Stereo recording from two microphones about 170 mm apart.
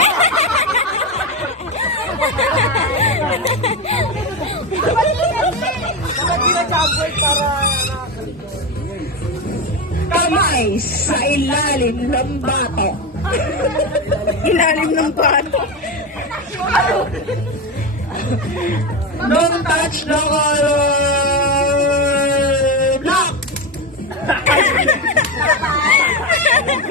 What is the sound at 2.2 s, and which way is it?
Music, 40° left (ahead or behind).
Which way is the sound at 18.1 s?
55° left (ahead or behind).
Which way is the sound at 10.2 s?
60° left (ahead or behind).